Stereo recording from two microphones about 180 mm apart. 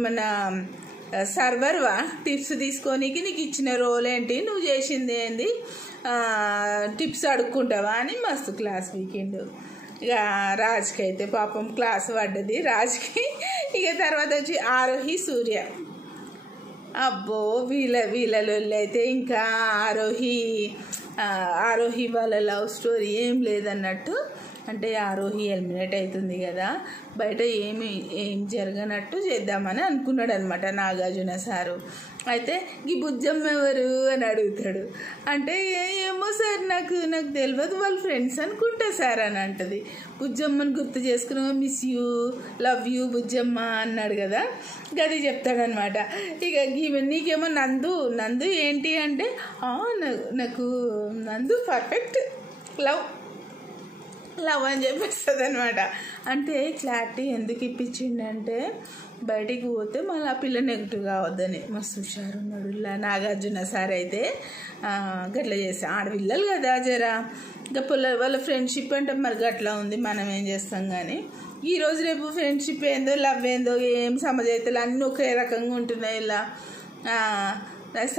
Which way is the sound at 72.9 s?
Centre (ahead or behind).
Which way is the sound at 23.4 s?
Centre (ahead or behind).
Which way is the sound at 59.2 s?
5° left (ahead or behind).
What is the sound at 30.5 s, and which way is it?
A woman's voice, 15° left (ahead or behind).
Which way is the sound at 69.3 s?
Centre (ahead or behind).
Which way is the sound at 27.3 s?
55° right (ahead or behind).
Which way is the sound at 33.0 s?
15° left (ahead or behind).